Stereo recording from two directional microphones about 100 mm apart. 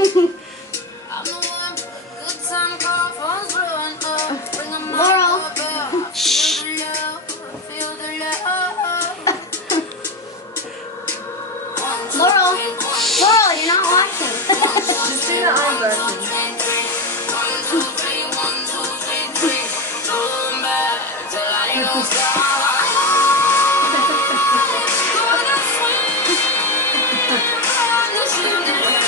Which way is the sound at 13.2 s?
35° left (ahead or behind).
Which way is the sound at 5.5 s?
25° left (ahead or behind).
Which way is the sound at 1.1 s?
25° left (ahead or behind).